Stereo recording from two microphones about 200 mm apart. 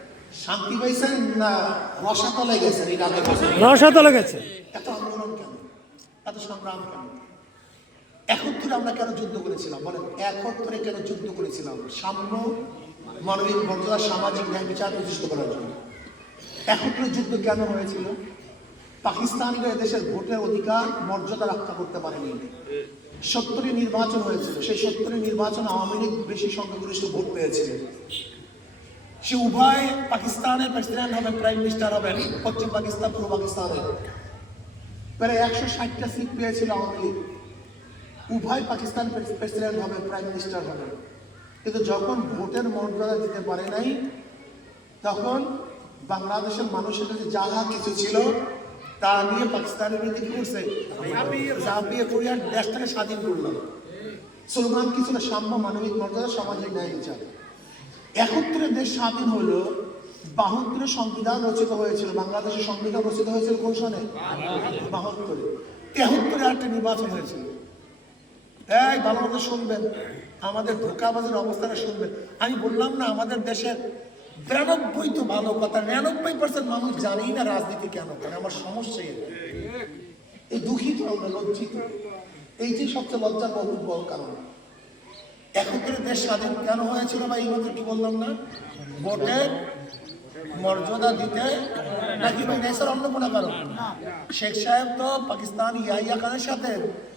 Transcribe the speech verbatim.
শান্তি পাইছেন না রসাতলে গেছেন? এই রাতে রসাতলে গেছে। এত আন্দোলন কেন, এত সংগ্রাম কেন? একত্রে আমরা কেন যুদ্ধ করেছিলাম বলেন? একত্রে কেন যুদ্ধ করেছিলাম? সাম্য, মানবিক মর্যাদা, সামাজিক ন্যায় বিচার প্রতিষ্ঠা করার জন্য। একত্রে যুদ্ধ কেন হয়েছিল? পাকিস্তানিরা এদেশের ভোটের অধিকার মর্যাদা রক্ষা করতে পারেনি। সত্তরে নির্বাচন হয়েছিল, সেই সত্তরে নির্বাচন আওয়ামী লীগ বেশি সংখ্যাগরিষ্ঠ ভোট পেয়েছিল। সে উভয় পাকিস্তানের প্রেসিডেন্ট হবেন, প্রাইম মিনিস্টার হবেন, পশ্চিম পাকিস্তান পূর্ব পাকিস্তানের প্রায় একশো ষাটটা সিট পেয়েছিল আওয়ামী লীগ। উভয় পাকিস্তান প্রেসিডেন্ট হবে, প্রাইম মিনিস্টার হবে। কিন্তু যখন ভোটের মর্যাদা দিতে পারে নাই, তখন বাংলাদেশের মানুষের কাছে যা কিছু ছিল তা নিয়ে পাকিস্তানের বিরুদ্ধে কি করছে? ঝাঁপিয়ে পড়ে আর দেশটাকে স্বাধীন করলাম। স্লোগান কি ছিল? সাম্য, মানবিক মর্যাদা, সামাজিক ন্যায় বিচার। একত্রে দেশ স্বাধীন হলো। বাহাত্তরে সংবিধান রচিত হয়েছিল। বাংলাদেশের সংবিধান রচিত হয়েছিল কোন সনে? বাহাত্তরে। তেহাত্তরে একটা নির্বাচন হয়েছিল। এই ভালো মতো শুনবেন, আমাদের ধোঁকাবাজের অবস্থাটা শুনবেন। আমি বললাম না আমাদের দেশের বিরানব্বই তো ভালো কথা, নিরানব্বই পার্সেন্ট মানুষ জানেই না রাজনীতি কেন করে। আমার সমস্যা এই দুঃখিত, আমরা লজ্জিত। এইটাই সবচেয়ে লজ্জার বহু বড় কারণ। একত্রে দেশ স্বাধীন কেন হয়েছিল? বা এই মতো কি বললাম না, ভোটের মর্যাদা দিতে নাকি ভাই? নেই স্যার, অন্য কোনো কারণ। শেখ সাহেব তো পাকিস্তান ইয়াহিয়া খানের সাথে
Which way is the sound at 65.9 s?
10° left (ahead or behind).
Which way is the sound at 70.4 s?
10° left (ahead or behind).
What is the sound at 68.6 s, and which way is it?
A man's voice, 10° left (ahead or behind).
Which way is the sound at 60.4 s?
15° left (ahead or behind).